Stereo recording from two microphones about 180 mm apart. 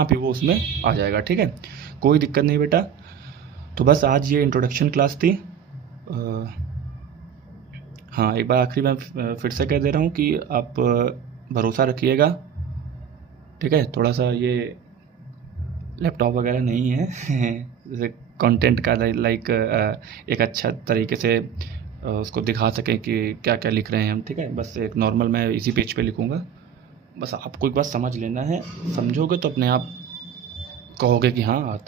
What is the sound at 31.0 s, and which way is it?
Speech, 60° right (ahead or behind).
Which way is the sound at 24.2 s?
40° right (ahead or behind).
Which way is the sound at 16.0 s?
55° right (ahead or behind).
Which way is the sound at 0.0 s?
55° right (ahead or behind).